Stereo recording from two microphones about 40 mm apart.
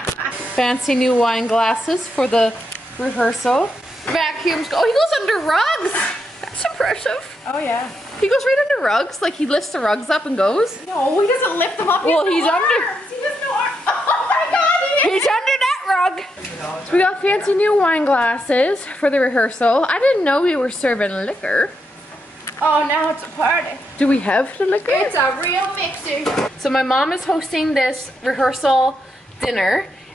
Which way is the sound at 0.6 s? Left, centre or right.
Centre.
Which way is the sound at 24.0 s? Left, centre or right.
Left.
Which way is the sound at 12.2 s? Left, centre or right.
Left.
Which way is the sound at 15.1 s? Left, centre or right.
Centre.